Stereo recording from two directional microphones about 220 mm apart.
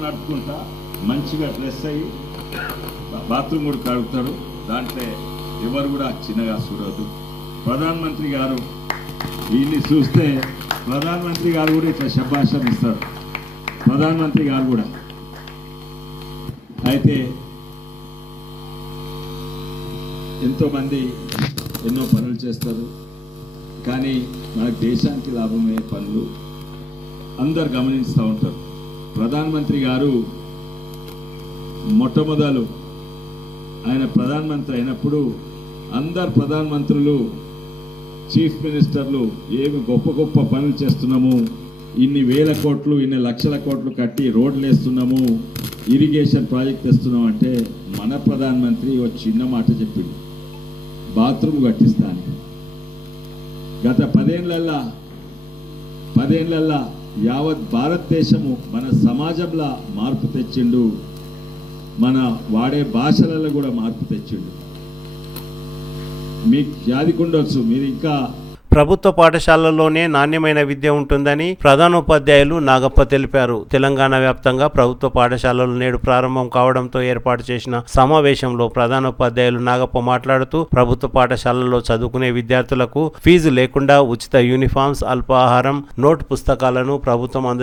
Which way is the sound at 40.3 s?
35° right (ahead or behind).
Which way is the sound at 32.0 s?
35° right (ahead or behind).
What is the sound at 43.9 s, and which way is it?
A man's voice, 35° right (ahead or behind).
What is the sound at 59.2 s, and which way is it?
A man's voice, 35° right (ahead or behind).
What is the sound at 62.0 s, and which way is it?
A man's voice, 35° right (ahead or behind).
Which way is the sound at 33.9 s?
35° right (ahead or behind).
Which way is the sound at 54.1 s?
30° right (ahead or behind).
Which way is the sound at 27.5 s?
35° right (ahead or behind).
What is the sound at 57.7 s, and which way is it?
A man's voice, 35° right (ahead or behind).